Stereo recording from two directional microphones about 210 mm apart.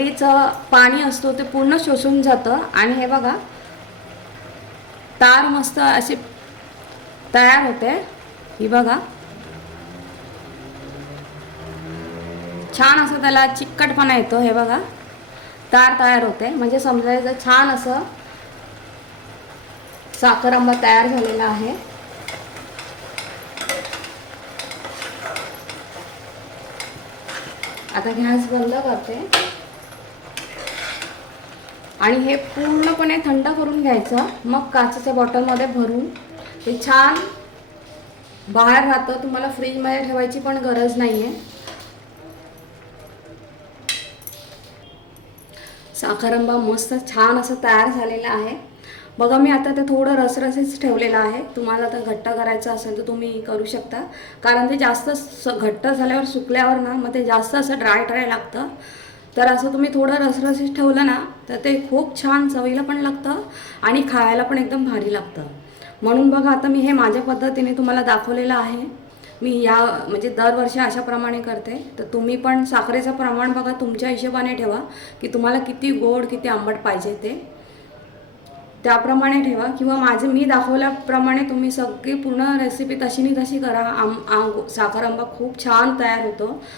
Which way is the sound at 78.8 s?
55° left (ahead or behind).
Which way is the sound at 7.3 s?
55° left (ahead or behind).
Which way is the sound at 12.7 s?
55° left (ahead or behind).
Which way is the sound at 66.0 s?
55° left (ahead or behind).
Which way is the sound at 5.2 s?
55° left (ahead or behind).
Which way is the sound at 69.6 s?
55° left (ahead or behind).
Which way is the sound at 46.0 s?
55° left (ahead or behind).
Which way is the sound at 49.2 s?
55° left (ahead or behind).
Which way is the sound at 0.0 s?
55° left (ahead or behind).